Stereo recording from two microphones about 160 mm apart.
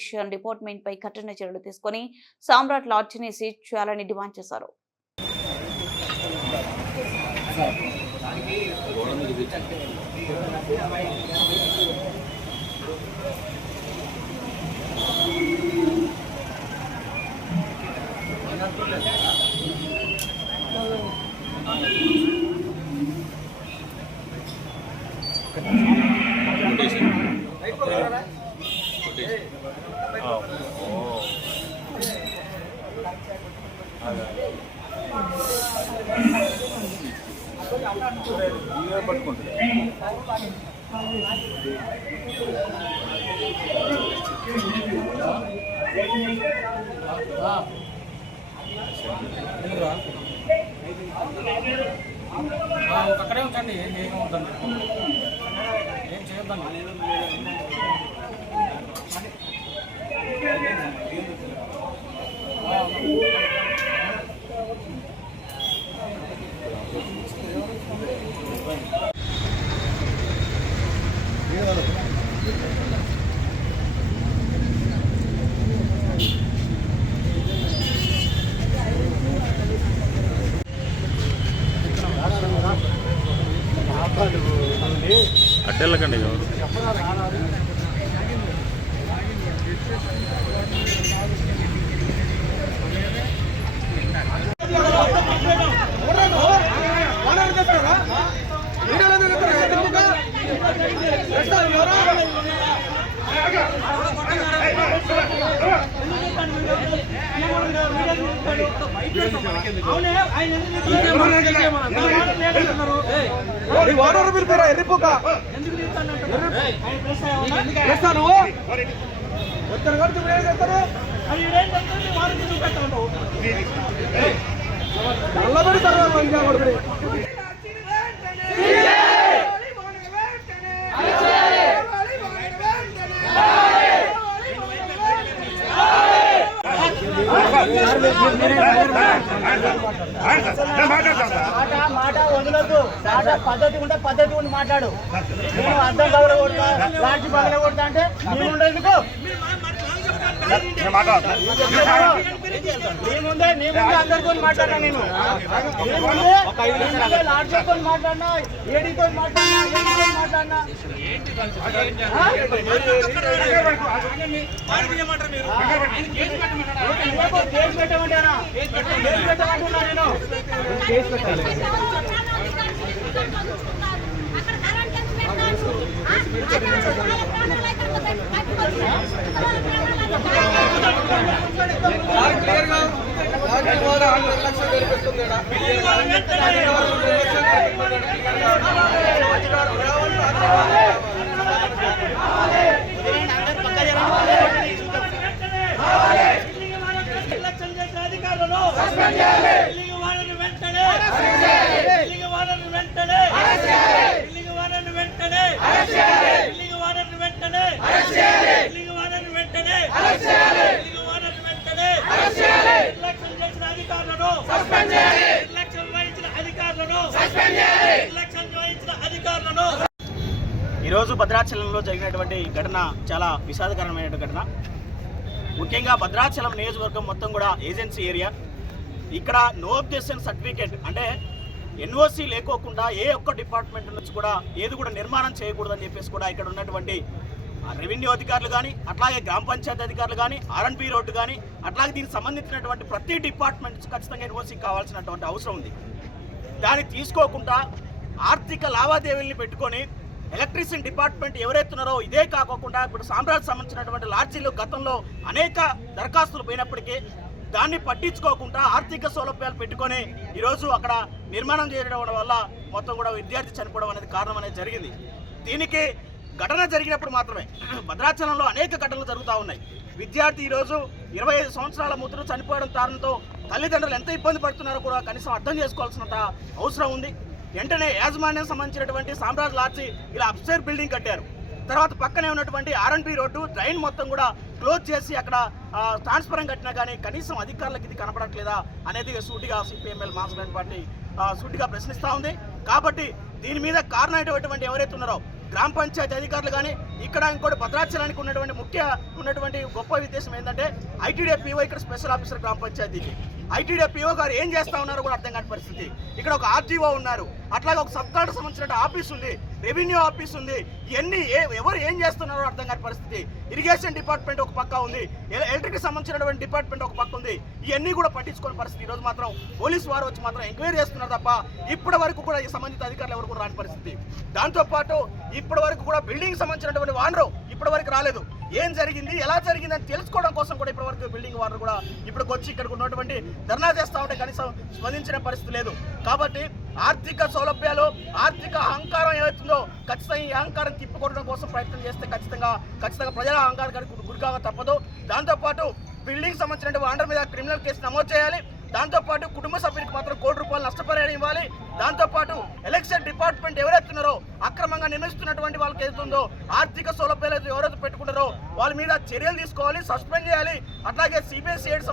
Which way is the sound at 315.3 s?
Centre (ahead or behind).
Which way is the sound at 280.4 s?
30° left (ahead or behind).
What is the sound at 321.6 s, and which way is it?
Speech, 25° left (ahead or behind).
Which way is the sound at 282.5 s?
30° left (ahead or behind).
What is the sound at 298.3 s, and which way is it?
Speech, 30° left (ahead or behind).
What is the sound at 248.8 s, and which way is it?
A man's voice, 30° left (ahead or behind).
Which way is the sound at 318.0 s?
5° left (ahead or behind).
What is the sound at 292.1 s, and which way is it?
A man's voice, 5° left (ahead or behind).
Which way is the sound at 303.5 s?
30° left (ahead or behind).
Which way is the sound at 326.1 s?
5° left (ahead or behind).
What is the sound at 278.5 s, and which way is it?
Speech, 30° left (ahead or behind).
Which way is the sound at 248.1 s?
30° left (ahead or behind).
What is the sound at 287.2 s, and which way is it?
Speech, 5° left (ahead or behind).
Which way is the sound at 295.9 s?
30° left (ahead or behind).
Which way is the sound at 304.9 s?
25° left (ahead or behind).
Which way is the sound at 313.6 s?
Centre (ahead or behind).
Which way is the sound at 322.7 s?
5° left (ahead or behind).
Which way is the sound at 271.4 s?
35° left (ahead or behind).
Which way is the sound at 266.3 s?
30° left (ahead or behind).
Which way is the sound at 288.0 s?
30° left (ahead or behind).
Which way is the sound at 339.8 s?
5° left (ahead or behind).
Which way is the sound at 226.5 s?
35° left (ahead or behind).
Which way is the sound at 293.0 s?
30° left (ahead or behind).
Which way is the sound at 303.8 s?
5° left (ahead or behind).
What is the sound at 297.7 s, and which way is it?
A man's voice, 5° left (ahead or behind).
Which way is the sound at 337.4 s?
5° left (ahead or behind).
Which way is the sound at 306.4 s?
5° left (ahead or behind).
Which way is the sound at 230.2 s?
35° left (ahead or behind).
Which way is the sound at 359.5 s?
5° left (ahead or behind).